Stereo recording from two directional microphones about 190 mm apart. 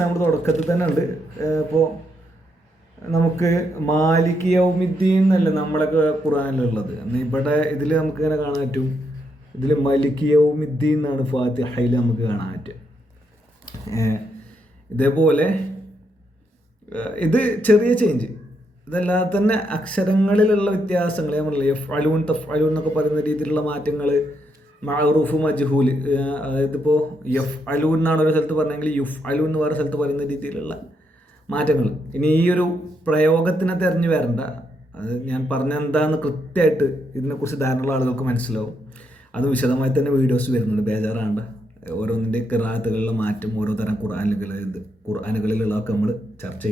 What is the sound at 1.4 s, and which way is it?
Speech, 15° left (ahead or behind).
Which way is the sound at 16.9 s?
5° left (ahead or behind).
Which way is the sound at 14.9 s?
10° left (ahead or behind).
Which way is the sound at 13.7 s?
15° left (ahead or behind).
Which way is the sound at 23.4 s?
10° left (ahead or behind).